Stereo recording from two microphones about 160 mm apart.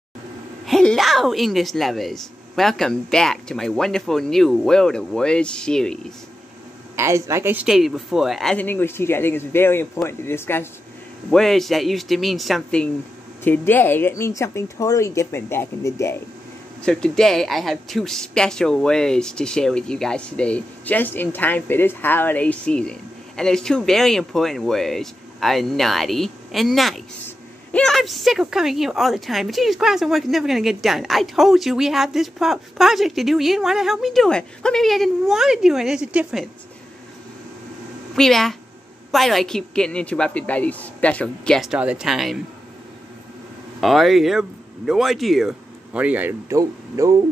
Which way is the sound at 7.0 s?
15° right (ahead or behind).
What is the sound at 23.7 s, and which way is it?
Speech, 5° left (ahead or behind).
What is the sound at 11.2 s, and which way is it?
A woman's voice, 5° left (ahead or behind).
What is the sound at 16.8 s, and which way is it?
A woman's voice, 5° left (ahead or behind).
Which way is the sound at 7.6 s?
Centre (ahead or behind).